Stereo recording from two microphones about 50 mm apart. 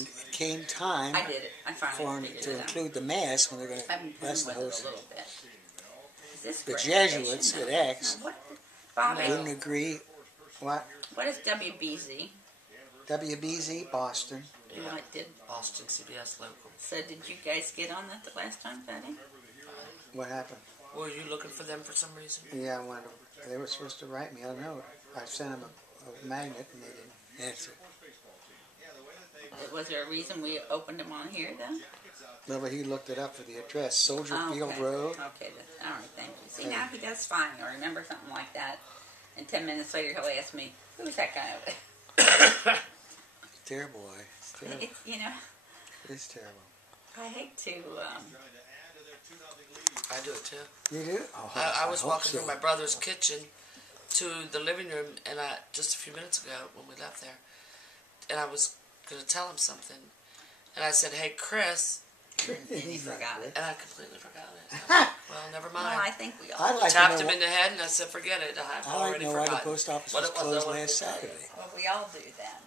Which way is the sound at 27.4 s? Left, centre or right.
Centre.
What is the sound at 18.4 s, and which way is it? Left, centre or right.
Speech, right.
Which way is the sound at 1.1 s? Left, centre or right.
Right.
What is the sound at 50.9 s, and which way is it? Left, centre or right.
Speech, centre.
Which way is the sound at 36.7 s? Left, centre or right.
Right.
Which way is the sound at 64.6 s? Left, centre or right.
Left.